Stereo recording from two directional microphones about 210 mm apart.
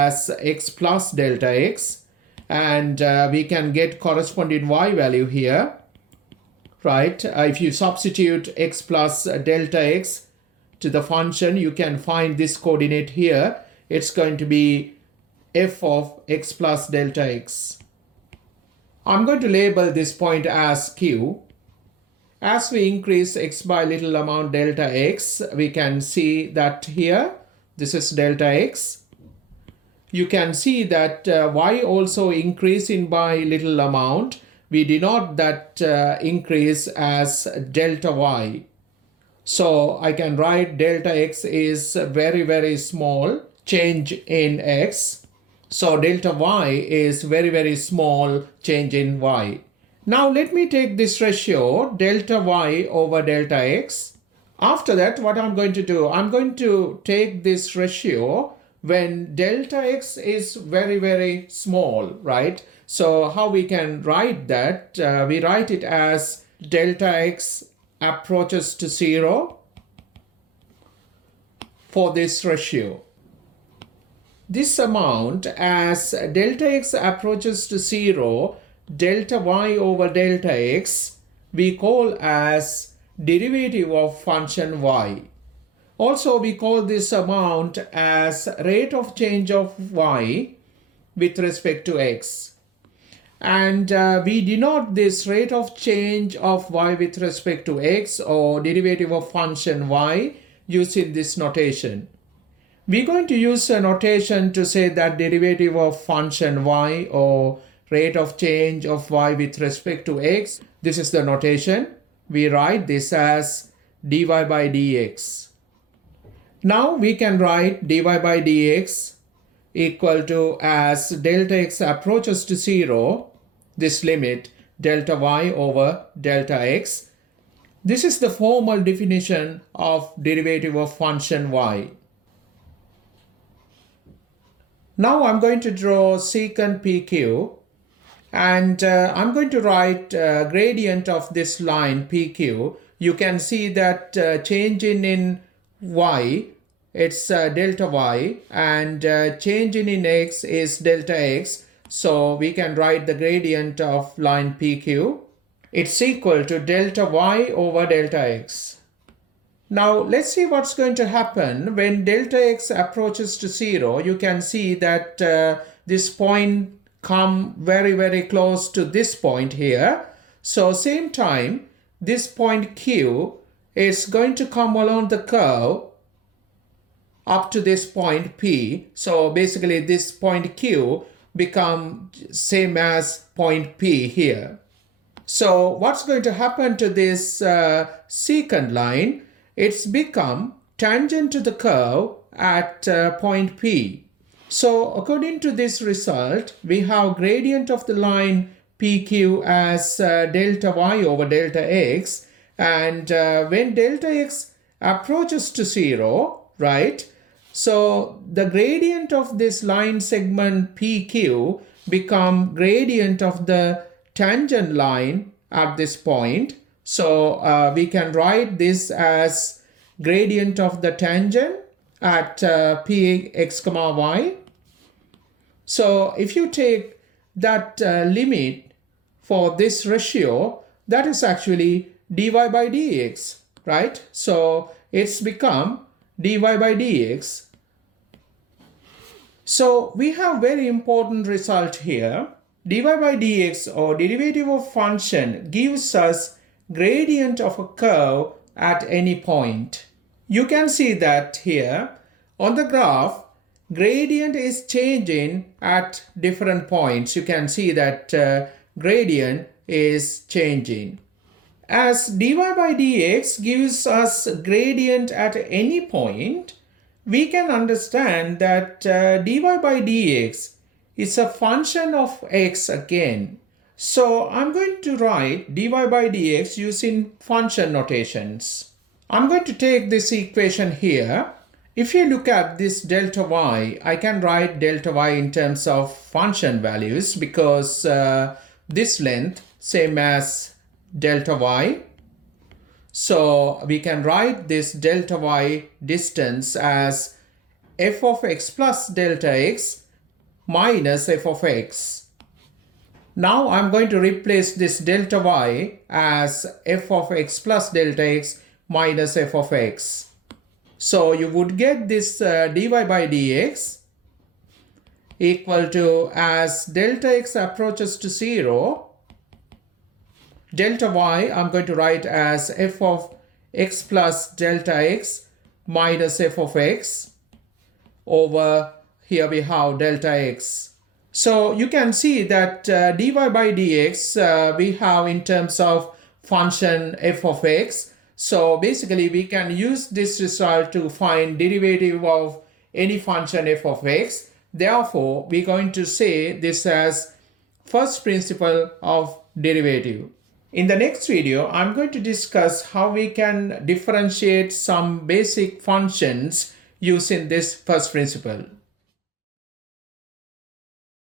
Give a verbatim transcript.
as x plus delta x, and uh, we can get corresponding y value here, right? Uh, if you substitute x plus delta x to the function, you can find this coordinate here. It's going to be f of x plus delta x. I'm going to label this point as Q. As we increase x by little amount delta x, we can see that here, this is delta x. You can see that uh, y also increasing by little amount. We denote that uh, increase as delta y. So I can write delta x is very, very small change in x. So delta y is very, very small change in y. Now let me take this ratio delta y over delta x. After that, what I'm going to do, I'm going to take this ratio when delta x is very, very small, right? So how we can write that? Uh, we write it as delta x approaches to zero for this ratio. This amount, as delta x approaches to zero, delta y over delta x, we call as derivative of function y. Also, we call this amount as rate of change of y with respect to x. And uh, we denote this rate of change of y with respect to x or derivative of function y using this notation. We're going to use a notation to say that derivative of function y or rate of change of y with respect to x. This is the notation. We write this as dy by dx. Now we can write dy by dx equal to as delta x approaches to zero, this limit delta y over delta x. This is the formal definition of derivative of function y. Now I'm going to draw secant P Q, and uh, I'm going to write uh, gradient of this line P Q. You can see that uh, changing in y, it's uh, delta y, and uh, changing in x is delta x. So we can write the gradient of line P Q. It's equal to delta y over delta x. Now let's see what's going to happen when delta x approaches to zero. You can see that uh, this point come very, very close to this point here. So same time, this point Q is going to come along the curve up to this point P. So basically this point Q become same as point P here. So what's going to happen to this uh, secant line? It's become tangent to the curve at uh, point P. So according to this result, we have gradient of the line P Q as uh, delta y over delta x, and uh, when delta x approaches to zero, right? So the gradient of this line segment P Q become gradient of the tangent line at this point. So uh, we can write this as gradient of the tangent at uh, Px comma y. So if you take that uh, limit for this ratio, that is actually dy by dx, right? So it's become dy by dx. So we have very important result here. Dy by dx, or derivative of function, gives us gradient of a curve at any point. You can see that here on the graph, gradient is changing at different points. You can see that uh, gradient is changing. As dy by dx gives us gradient at any point, we can understand that uh, dy by dx is a function of x again. So I'm going to write dy by dx using function notations. I'm going to take this equation here. If you look at this delta y, I can write delta y in terms of function values because uh, this length same as delta y. So we can write this delta y distance as f of x plus delta x minus f of x. Now I'm going to replace this delta y as f of x plus delta x minus f of x. So you would get this uh, dy by dx equal to, as delta x approaches to zero, delta y I'm going to write as f of x plus delta x minus f of x over, here we have delta x. So you can see that uh, dy by dx uh, we have in terms of function f of x. So basically we can use this result to find derivative of any function f of x. Therefore we're going to say this as first principle of derivative. In the next video, I'm going to discuss how we can differentiate some basic functions using this first principle.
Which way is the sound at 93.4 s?
40° right (ahead or behind).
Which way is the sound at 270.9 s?
40° right (ahead or behind).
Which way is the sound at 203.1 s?
40° right (ahead or behind).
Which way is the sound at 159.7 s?
40° right (ahead or behind).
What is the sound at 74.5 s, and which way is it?
Speech, 40° right (ahead or behind).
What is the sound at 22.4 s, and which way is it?
Speech, 40° right (ahead or behind).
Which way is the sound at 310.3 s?
55° right (ahead or behind).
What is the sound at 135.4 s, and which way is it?
Speech, 40° right (ahead or behind).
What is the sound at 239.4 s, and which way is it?
Speech, 40° right (ahead or behind).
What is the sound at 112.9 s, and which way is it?
Speech, 40° right (ahead or behind).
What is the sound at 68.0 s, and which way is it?
Speech, 40° right (ahead or behind).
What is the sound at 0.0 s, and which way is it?
Speech, 40° right (ahead or behind).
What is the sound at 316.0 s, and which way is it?
Speech, 40° right (ahead or behind).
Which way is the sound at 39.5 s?
40° right (ahead or behind).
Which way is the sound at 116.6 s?
40° right (ahead or behind).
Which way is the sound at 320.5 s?
40° right (ahead or behind).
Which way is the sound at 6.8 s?
40° right (ahead or behind).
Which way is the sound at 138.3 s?
40° right (ahead or behind).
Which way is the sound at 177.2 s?
40° right (ahead or behind).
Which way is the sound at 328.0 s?
40° right (ahead or behind).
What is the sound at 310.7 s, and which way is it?
Speech, 40° right (ahead or behind).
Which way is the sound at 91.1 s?
40° right (ahead or behind).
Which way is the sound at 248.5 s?
40° right (ahead or behind).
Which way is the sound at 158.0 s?
40° right (ahead or behind).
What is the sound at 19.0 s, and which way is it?
Speech, 40° right (ahead or behind).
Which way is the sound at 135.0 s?
40° right (ahead or behind).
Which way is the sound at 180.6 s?
40° right (ahead or behind).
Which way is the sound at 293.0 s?
40° right (ahead or behind).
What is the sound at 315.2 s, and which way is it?
Speech, 40° right (ahead or behind).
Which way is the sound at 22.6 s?
40° right (ahead or behind).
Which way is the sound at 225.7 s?
40° right (ahead or behind).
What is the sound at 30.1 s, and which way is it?
Speech, 40° right (ahead or behind).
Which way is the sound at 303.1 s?
40° right (ahead or behind).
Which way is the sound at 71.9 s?
40° right (ahead or behind).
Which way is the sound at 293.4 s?
40° right (ahead or behind).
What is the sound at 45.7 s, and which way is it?
Speech, 40° right (ahead or behind).